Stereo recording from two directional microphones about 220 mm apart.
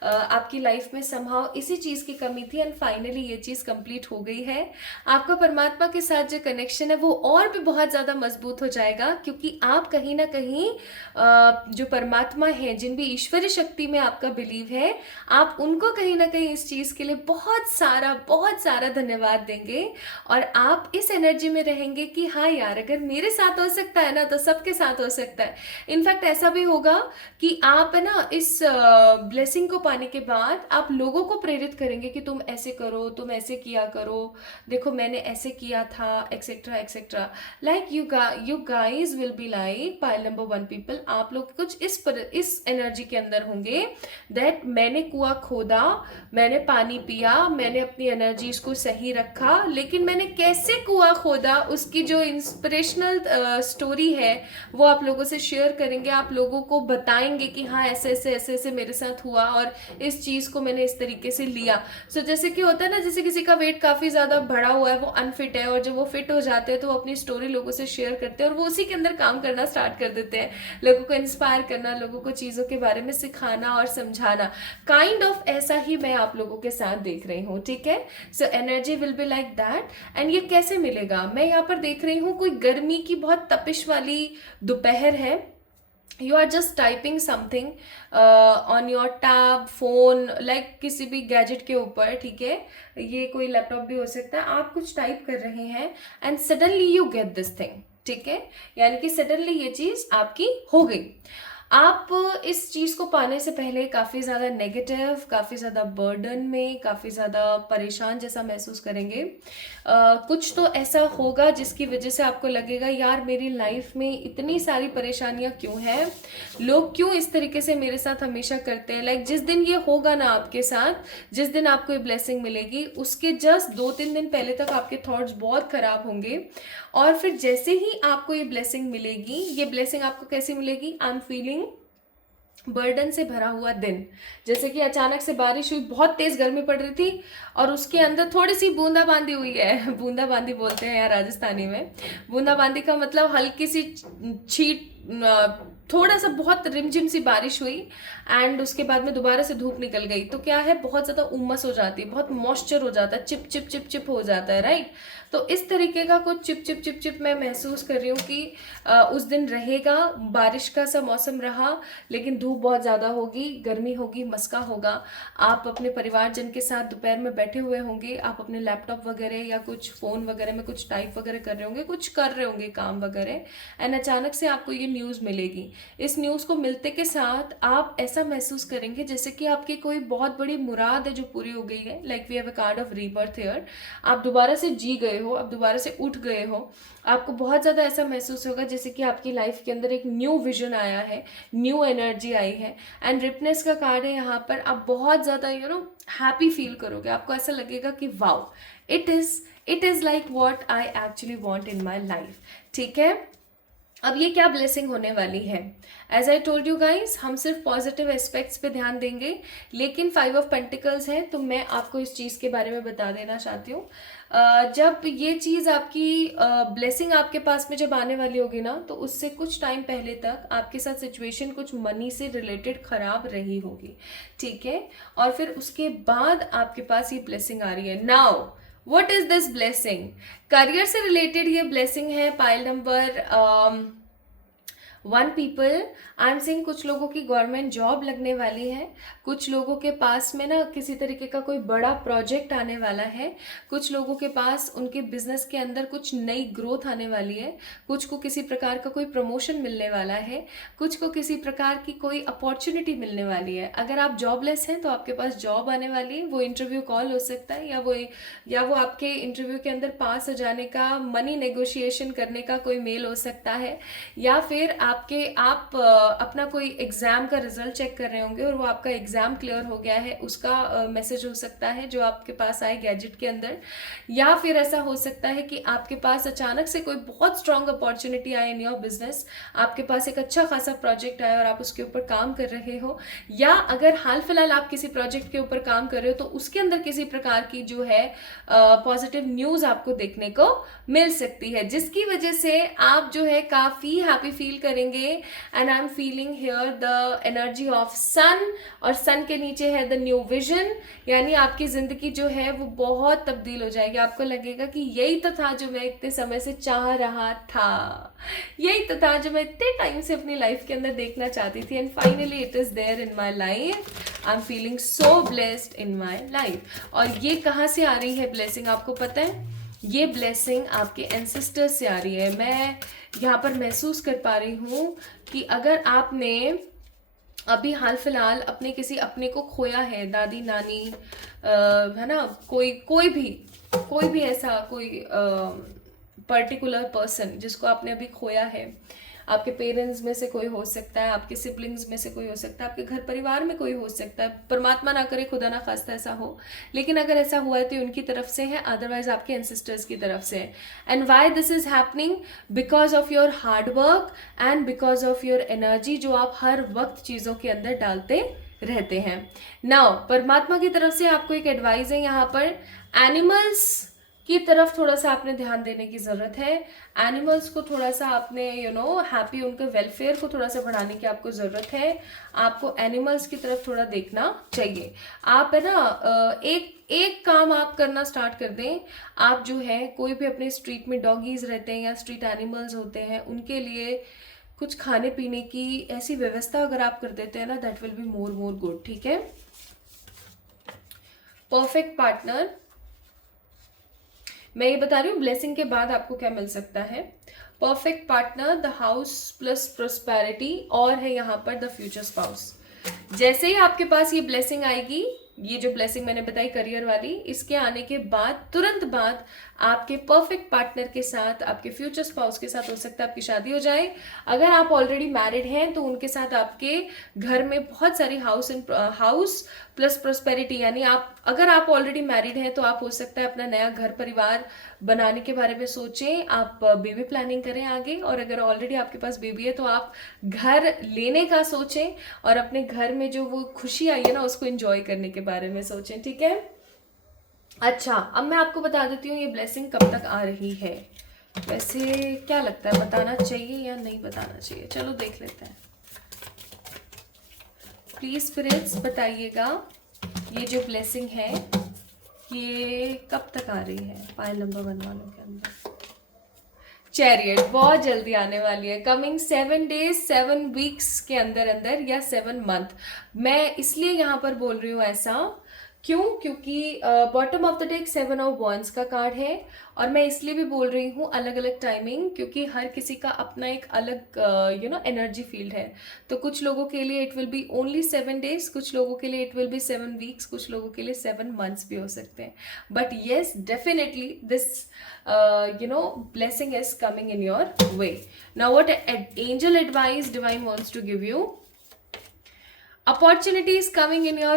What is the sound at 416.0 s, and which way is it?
A woman's voice, 45° right (ahead or behind).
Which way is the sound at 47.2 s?
40° right (ahead or behind).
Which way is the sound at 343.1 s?
40° right (ahead or behind).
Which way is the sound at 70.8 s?
45° right (ahead or behind).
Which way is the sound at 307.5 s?
45° right (ahead or behind).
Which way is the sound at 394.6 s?
40° right (ahead or behind).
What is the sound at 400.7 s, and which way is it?
A woman's voice, 35° right (ahead or behind).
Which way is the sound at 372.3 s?
45° right (ahead or behind).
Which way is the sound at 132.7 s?
45° right (ahead or behind).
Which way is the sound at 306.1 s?
25° right (ahead or behind).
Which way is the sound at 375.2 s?
40° right (ahead or behind).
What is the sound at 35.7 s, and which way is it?
A woman's voice, 40° right (ahead or behind).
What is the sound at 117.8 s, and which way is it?
A woman's voice, 45° right (ahead or behind).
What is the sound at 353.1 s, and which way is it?
A woman's voice, 45° right (ahead or behind).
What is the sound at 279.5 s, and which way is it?
A woman's voice, 45° right (ahead or behind).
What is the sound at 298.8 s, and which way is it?
A woman's voice, 35° right (ahead or behind).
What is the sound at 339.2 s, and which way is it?
Speech, 20° right (ahead or behind).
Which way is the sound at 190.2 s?
40° right (ahead or behind).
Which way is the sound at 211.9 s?
20° right (ahead or behind).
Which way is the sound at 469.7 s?
40° right (ahead or behind).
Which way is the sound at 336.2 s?
45° right (ahead or behind).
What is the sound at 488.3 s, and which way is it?
A woman's voice, 45° right (ahead or behind).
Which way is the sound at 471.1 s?
45° right (ahead or behind).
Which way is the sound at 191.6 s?
25° right (ahead or behind).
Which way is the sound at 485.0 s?
20° right (ahead or behind).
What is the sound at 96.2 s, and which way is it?
A woman's voice, 45° right (ahead or behind).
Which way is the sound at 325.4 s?
45° right (ahead or behind).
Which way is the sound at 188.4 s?
40° right (ahead or behind).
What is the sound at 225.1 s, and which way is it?
A woman's voice, 45° right (ahead or behind).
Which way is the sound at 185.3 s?
40° right (ahead or behind).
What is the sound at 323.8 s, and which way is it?
A woman's voice, 45° right (ahead or behind).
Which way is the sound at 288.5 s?
45° right (ahead or behind).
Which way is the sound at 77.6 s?
35° right (ahead or behind).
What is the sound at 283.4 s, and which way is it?
A woman's voice, 45° right (ahead or behind).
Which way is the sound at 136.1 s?
35° right (ahead or behind).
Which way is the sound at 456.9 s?
45° right (ahead or behind).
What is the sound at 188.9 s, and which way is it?
A woman's voice, 25° right (ahead or behind).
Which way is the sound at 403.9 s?
45° right (ahead or behind).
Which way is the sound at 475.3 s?
40° right (ahead or behind).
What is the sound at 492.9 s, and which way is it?
A woman's voice, 45° right (ahead or behind).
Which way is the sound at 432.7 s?
30° right (ahead or behind).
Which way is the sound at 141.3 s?
45° right (ahead or behind).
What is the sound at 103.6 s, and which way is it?
A woman's voice, 45° right (ahead or behind).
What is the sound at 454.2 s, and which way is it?
A woman's voice, 50° right (ahead or behind).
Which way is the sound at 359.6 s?
40° right (ahead or behind).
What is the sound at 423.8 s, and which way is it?
A woman's voice, 45° right (ahead or behind).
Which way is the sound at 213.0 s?
35° right (ahead or behind).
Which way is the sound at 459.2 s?
40° right (ahead or behind).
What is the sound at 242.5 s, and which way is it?
Speech, 45° right (ahead or behind).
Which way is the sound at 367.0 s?
45° right (ahead or behind).